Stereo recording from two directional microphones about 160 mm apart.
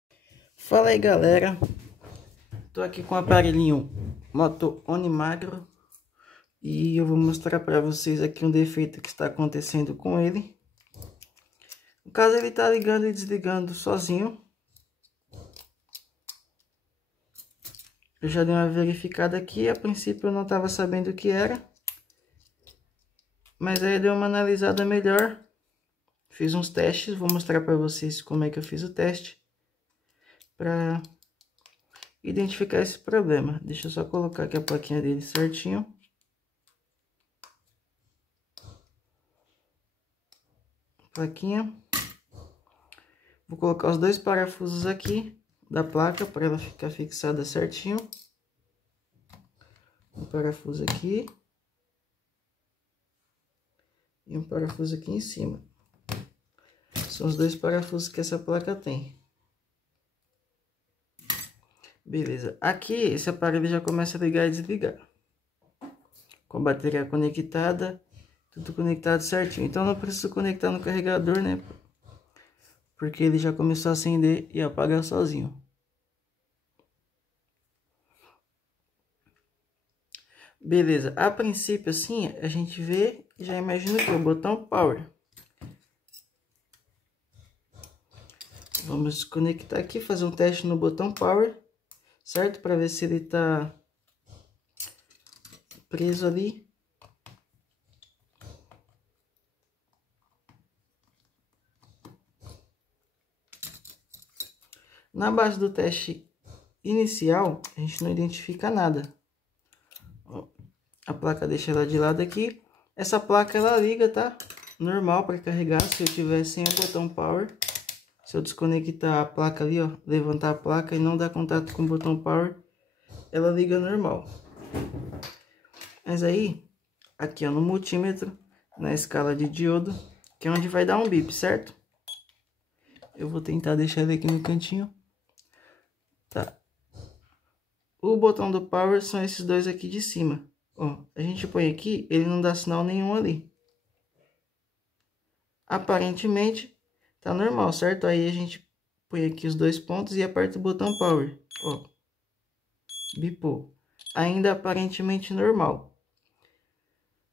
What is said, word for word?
Fala aí, galera, tô aqui com o aparelhinho Moto Onimagro e eu vou mostrar para vocês aqui um defeito que está acontecendo com ele. No caso, ele tá ligando e desligando sozinho. Eu já dei uma verificada aqui, a princípio eu não estava sabendo o que era, mas aí eu dei uma analisada melhor, fiz uns testes, vou mostrar para vocês como é que eu fiz o teste para identificar esse problema. Deixa eu só colocar aqui a plaquinha dele certinho. Plaquinha. Vou colocar os dois parafusos aqui da placa para ela ficar fixada certinho. Um parafuso aqui e um parafuso aqui em cima. São os dois parafusos que essa placa tem. Beleza, aqui esse aparelho já começa a ligar e desligar, com a bateria conectada, tudo conectado certinho. Então não preciso conectar no carregador, né? Porque ele já começou a acender e apagar sozinho. Beleza, a princípio assim, a gente vê e já imagina que é o botão Power. Vamos desconectar aqui, fazer um teste no botão Power, certo? Para ver se ele tá preso ali. Na base do teste inicial, a gente não identifica nada. Ó, a placa deixa ela de lado aqui. Essa placa ela liga, tá? Normal para carregar. Se eu tiver sem o botão Power, se eu desconectar a placa ali, ó, levantar a placa e não dar contato com o botão Power, ela liga normal. Mas aí, aqui ó, no multímetro, na escala de diodo, que é onde vai dar um bip, certo? Eu vou tentar deixar ele aqui no cantinho. Tá. O botão do Power são esses dois aqui de cima. Ó, a gente põe aqui, ele não dá sinal nenhum ali. Aparentemente tá normal, certo? Aí a gente põe aqui os dois pontos e aperta o botão Power. Ó, bipou. Ainda aparentemente normal.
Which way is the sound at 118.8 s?
40° left (ahead or behind).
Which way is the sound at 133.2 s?
5° left (ahead or behind).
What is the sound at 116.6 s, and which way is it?
Mechanisms, 45° left (ahead or behind).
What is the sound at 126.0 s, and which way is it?
Speech, 15° left (ahead or behind).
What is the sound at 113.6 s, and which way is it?
Speech, 30° left (ahead or behind).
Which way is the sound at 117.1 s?
30° left (ahead or behind).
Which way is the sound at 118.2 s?
15° left (ahead or behind).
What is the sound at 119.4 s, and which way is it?
Speech, 20° left (ahead or behind).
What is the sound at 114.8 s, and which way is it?
Speech, 20° left (ahead or behind).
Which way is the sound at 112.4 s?
20° left (ahead or behind).